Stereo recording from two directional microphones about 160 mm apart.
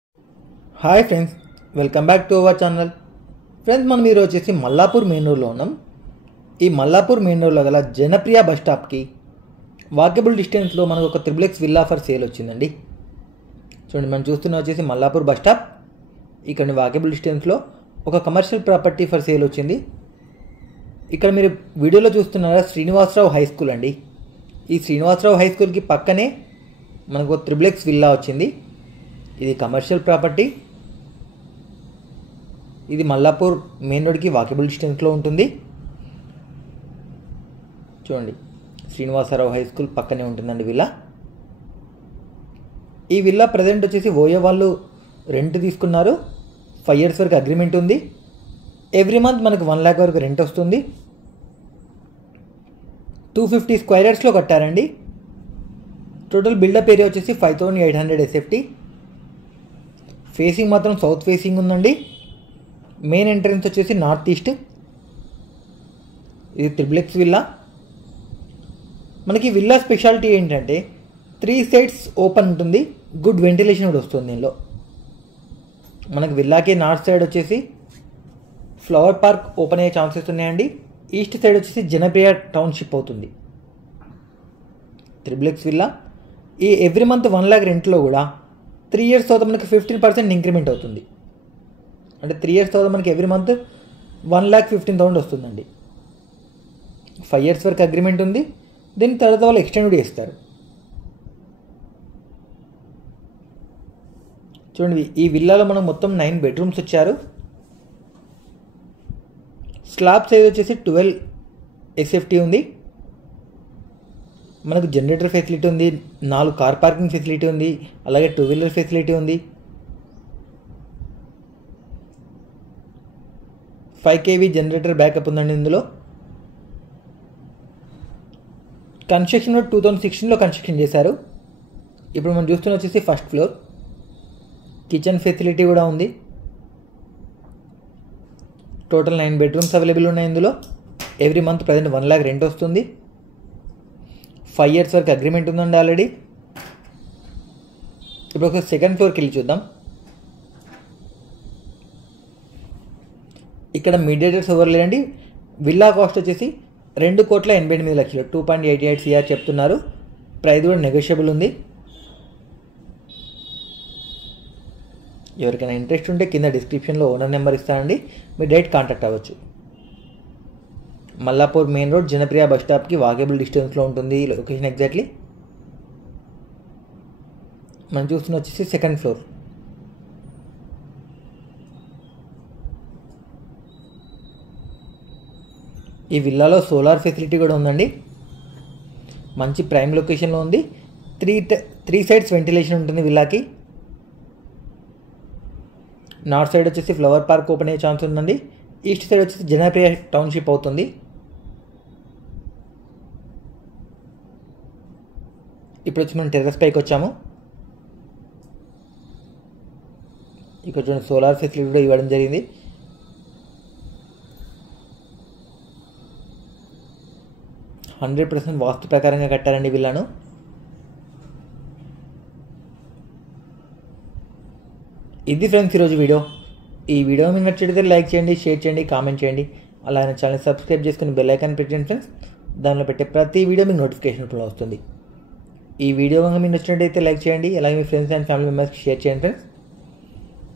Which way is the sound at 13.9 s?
30° right (ahead or behind).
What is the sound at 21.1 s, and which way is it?
A woman's voice, 35° right (ahead or behind).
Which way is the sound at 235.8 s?
35° right (ahead or behind).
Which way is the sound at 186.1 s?
35° right (ahead or behind).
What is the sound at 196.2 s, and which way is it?
Speech, 35° right (ahead or behind).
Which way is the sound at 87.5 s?
35° right (ahead or behind).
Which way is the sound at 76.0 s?
35° right (ahead or behind).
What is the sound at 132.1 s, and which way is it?
Speech, 35° right (ahead or behind).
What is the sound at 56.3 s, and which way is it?
Speech, 30° right (ahead or behind).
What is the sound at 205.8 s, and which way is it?
Speech, 40° right (ahead or behind).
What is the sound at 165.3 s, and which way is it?
Speech, 35° right (ahead or behind).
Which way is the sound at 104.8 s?
30° right (ahead or behind).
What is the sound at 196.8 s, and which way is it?
Speech, 35° right (ahead or behind).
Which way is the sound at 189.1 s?
35° right (ahead or behind).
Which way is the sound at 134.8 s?
30° right (ahead or behind).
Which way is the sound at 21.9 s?
30° right (ahead or behind).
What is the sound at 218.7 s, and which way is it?
Speech, 35° right (ahead or behind).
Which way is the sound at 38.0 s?
35° right (ahead or behind).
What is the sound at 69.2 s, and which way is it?
A woman's voice, 35° right (ahead or behind).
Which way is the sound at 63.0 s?
30° right (ahead or behind).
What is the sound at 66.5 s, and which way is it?
A woman's voice, 35° right (ahead or behind).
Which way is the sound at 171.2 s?
35° right (ahead or behind).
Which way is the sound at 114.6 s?
35° right (ahead or behind).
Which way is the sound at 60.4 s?
35° right (ahead or behind).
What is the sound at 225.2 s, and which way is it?
Speech, 35° right (ahead or behind).